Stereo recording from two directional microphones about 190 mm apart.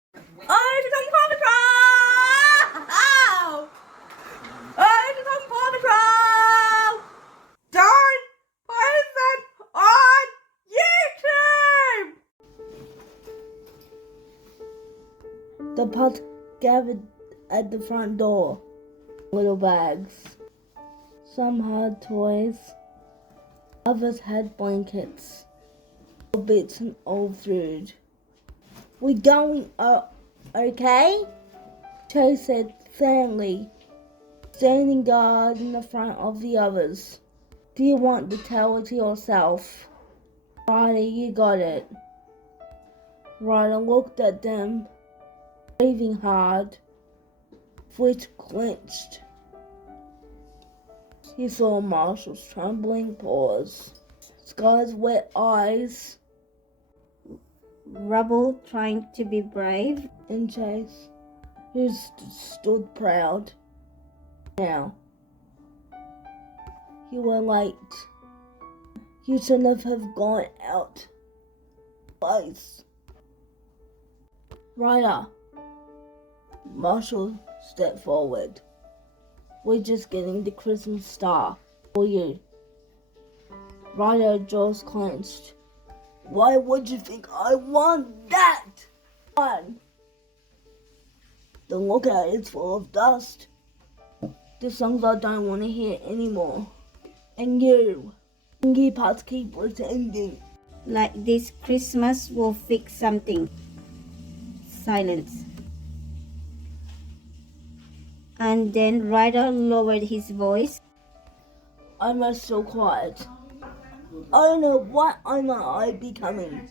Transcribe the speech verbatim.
ơi tôi thôngพ่อเป็นพระเอ้ยtôi thôngพ่อเป็นพระ Don't play that on YouTube. The pups gathered at the front door. Little bags. Some had toys. Others had blankets. Old bits and old food. We going uh, okay? Chase said sadly, standing guard in the front of the others. Do you want to tell it to yourself? Ryder, you got it. Ryder looked at them, breathing hard, fist clenched. He saw Marshall's trembling paws, Sky's wet eyes, Rubble trying to be brave, and Chase, who st- stood proud. Now, you were late. You shouldn't have gone out. Twice. Ryder. Marshall stepped forward. We're just getting the Christmas star for you. Ryder's jaws clenched. Why would you think I want that? One. The lookout is full of dust. The songs I don't want to hear anymore. And you. You parts keep pretending. Like this Christmas will fix something. Silence. And then Ryder lowered his voice. I must still quiet. I don't know what I might be becoming.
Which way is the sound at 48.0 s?
45° right (ahead or behind).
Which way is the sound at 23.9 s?
45° right (ahead or behind).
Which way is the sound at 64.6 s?
50° right (ahead or behind).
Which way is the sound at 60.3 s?
45° right (ahead or behind).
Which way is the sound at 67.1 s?
45° right (ahead or behind).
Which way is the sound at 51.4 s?
45° right (ahead or behind).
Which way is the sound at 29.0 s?
50° right (ahead or behind).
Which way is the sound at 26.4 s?
45° right (ahead or behind).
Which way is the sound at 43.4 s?
45° right (ahead or behind).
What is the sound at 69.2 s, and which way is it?
Speech, 45° right (ahead or behind).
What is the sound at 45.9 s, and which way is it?
Speech, 50° right (ahead or behind).